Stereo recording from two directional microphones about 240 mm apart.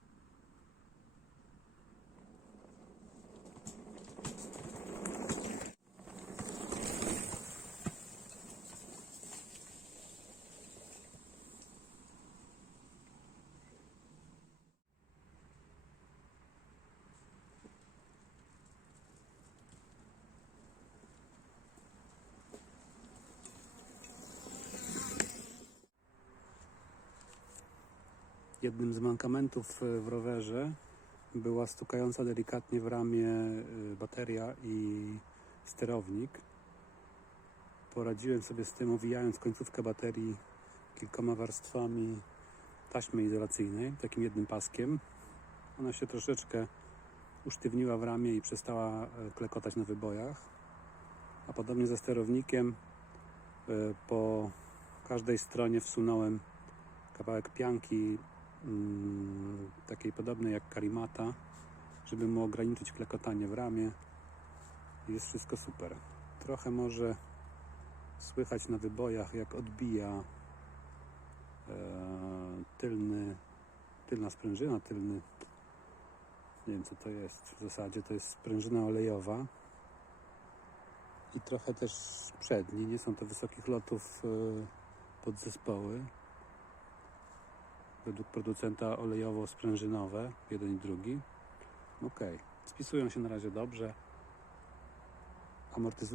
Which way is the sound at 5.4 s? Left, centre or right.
Left.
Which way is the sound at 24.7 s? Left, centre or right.
Left.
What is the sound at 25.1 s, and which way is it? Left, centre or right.
Insect, left.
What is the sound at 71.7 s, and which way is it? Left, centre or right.
Speech, centre.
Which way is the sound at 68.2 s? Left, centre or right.
Centre.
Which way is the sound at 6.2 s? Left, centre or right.
Centre.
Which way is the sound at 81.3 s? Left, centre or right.
Centre.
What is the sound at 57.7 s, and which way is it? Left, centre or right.
Speech, centre.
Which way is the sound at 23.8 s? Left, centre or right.
Centre.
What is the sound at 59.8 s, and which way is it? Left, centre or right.
Speech, centre.